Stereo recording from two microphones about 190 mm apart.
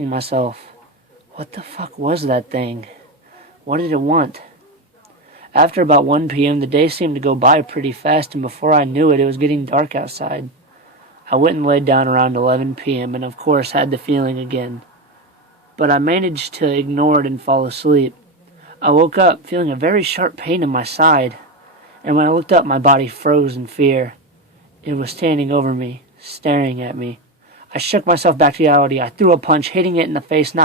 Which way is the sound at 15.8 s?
45° right (ahead or behind).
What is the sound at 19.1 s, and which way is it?
Speech, 55° right (ahead or behind).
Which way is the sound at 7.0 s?
40° right (ahead or behind).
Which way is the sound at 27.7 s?
55° right (ahead or behind).